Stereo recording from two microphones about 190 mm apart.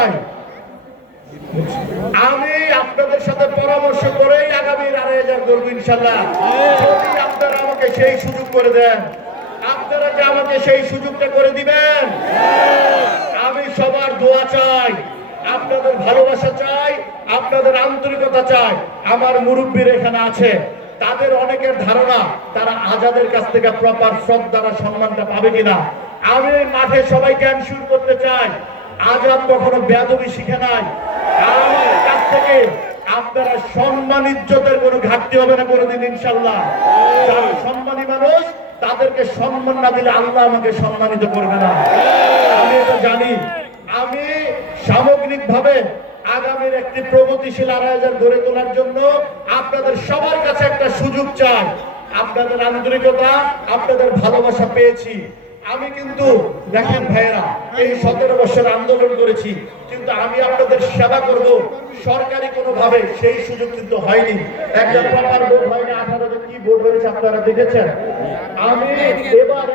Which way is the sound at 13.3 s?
60° right (ahead or behind).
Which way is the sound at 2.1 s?
65° right (ahead or behind).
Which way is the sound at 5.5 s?
60° right (ahead or behind).